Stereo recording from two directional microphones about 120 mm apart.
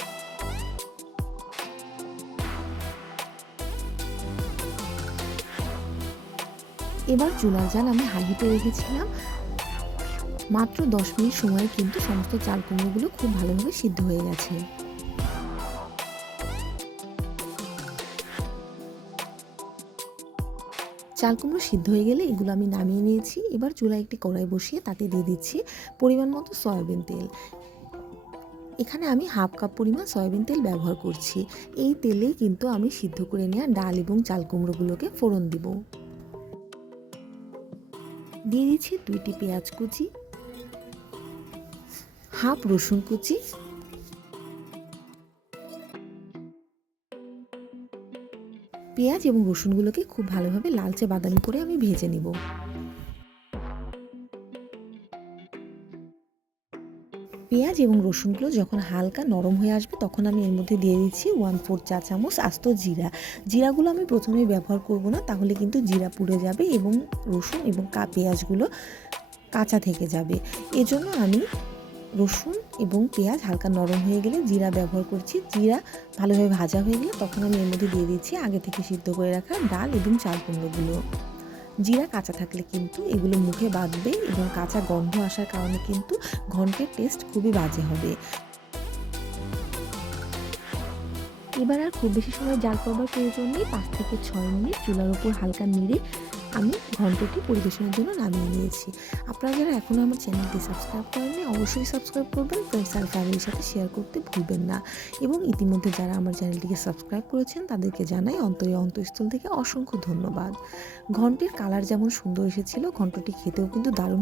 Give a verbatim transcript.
এবার চুলার জাল আমি হাই হিটে রেখেছিলাম। মাত্র দশ মিনিট সময়ে কিন্তু সমস্ত চাল কুমড়োগুলো খুব ভালোভাবে সিদ্ধ হয়ে গেছে। চাল কুমড়ো সিদ্ধ হয়ে গেলে এগুলো আমি নামিয়ে নিয়েছি। এবার চুলায় একটি কড়াই বসিয়ে তাতে দিয়ে দিচ্ছি পরিমাণ মতো সয়াবিন তেল। এখানে আমি হাফ কাপ পরিমাণ সয়াবিন তেল ব্যবহার করছি। এই তেলেই কিন্তু আমি সিদ্ধ করে নেওয়া ডাল এবং চাল কুমড়োগুলোকে ফোড়ন দিব। দিয়ে দিচ্ছি দুইটি পেঁয়াজ কুচি, হাফ রসুন কুচি, পেঁয়াজ এবং রসুনগুলোকে খুব ভালোভাবে লালচে বাদামি করে আমি ভেজে নিব। পেঁয়াজ এবং রসুনগুলো যখন হালকা নরম হয়ে আসবে তখন আমি এর মধ্যে দিয়ে দিচ্ছি ওয়ান ফোর চা চামচ আস্ত জিরা। জিরাগুলো আমি প্রথমে ব্যবহার করব না, তাহলে কিন্তু জিরা পুড়ে যাবে এবং রসুন এবং পেঁয়াজগুলো কাঁচা থেকে যাবে। এজন্য আমি রসুন এবং পেঁয়াজ হালকা নরম হয়ে গেলে জিরা ব্যবহার করছি। জিরা ভালোভাবে ভাজা হয়ে গেলে তখন আমি এর মধ্যে দিয়ে দিচ্ছি আগে থেকে সিদ্ধ করে রাখা ডাল এবং চাল কুমড়োগুলো। জিরা কাঁচা থাকলে কিন্তু এগুলো মুখে বাঁধবে এবং কাঁচা গন্ধ আসার কারণে কিন্তু ঘন্টের টেস্ট খুবই বাজে হবে। এবার আর খুব বেশি সময় জাল করবার প্রয়োজন নেই। পাঁচ থেকে ছয় মিনিট চুলার উপর হালকা নেড়ে আমি ঘন্টটি পরিবেশনের জন্য নামিয়ে নিয়েছি। আপনারা যারা এখনও আমার চ্যানেলটি সাবস্ক্রাইব করেননি অবশ্যই সাবস্ক্রাইব করবেন, ফ্রেন্ডস আর ফ্যামিলির সাথে শেয়ার করতে ভুলবেন না। এবং ইতিমধ্যে যারা আমার চ্যানেলটিকে সাবস্ক্রাইব করেছেন তাদেরকে জানাই অন্তরে অন্তঃস্থল থেকে অসংখ্য ধন্যবাদ। ঘন্টের কালার যেমন সুন্দর এসেছিল, ঘন্টটি খেতেও কিন্তু দারুণ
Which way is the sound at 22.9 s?
25° right (ahead or behind).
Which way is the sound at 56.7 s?
25° right (ahead or behind).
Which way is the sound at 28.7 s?
25° right (ahead or behind).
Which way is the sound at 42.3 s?
25° right (ahead or behind).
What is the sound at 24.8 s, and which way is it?
Speech, 30° right (ahead or behind).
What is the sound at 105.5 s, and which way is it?
Speech, centre (ahead or behind).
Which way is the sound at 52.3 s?
Centre (ahead or behind).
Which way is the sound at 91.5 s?
5° right (ahead or behind).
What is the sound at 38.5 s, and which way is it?
Speech, 15° right (ahead or behind).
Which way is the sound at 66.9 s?
Centre (ahead or behind).